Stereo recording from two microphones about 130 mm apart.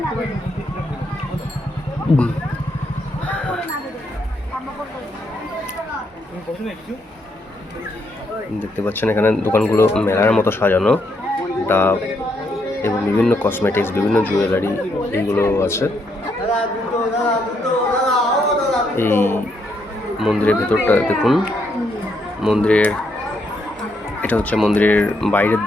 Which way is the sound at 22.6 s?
10° left (ahead or behind).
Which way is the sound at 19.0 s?
15° left (ahead or behind).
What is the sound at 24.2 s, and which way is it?
Speech, 10° left (ahead or behind).